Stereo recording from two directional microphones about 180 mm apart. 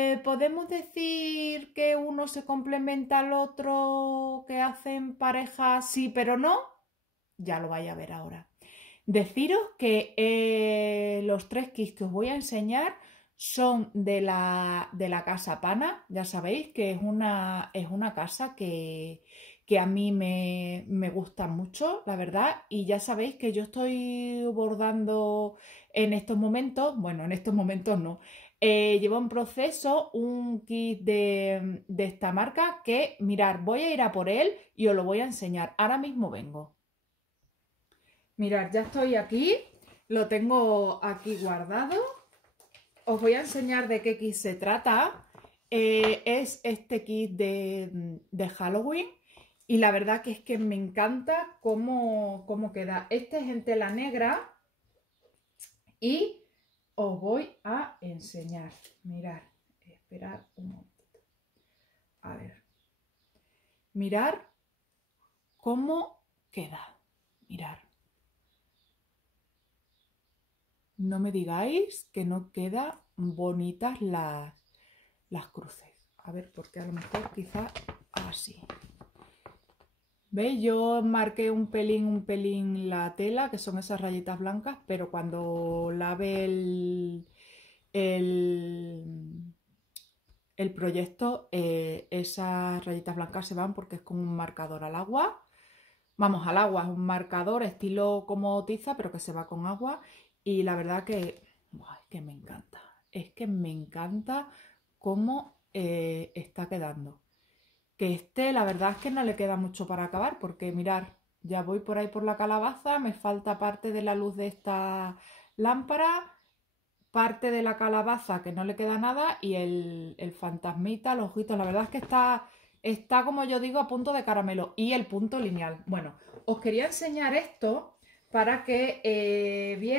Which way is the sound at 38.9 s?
65° left (ahead or behind).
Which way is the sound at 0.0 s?
45° left (ahead or behind).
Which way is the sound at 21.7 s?
45° left (ahead or behind).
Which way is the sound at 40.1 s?
50° left (ahead or behind).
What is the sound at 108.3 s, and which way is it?
Speech, 35° left (ahead or behind).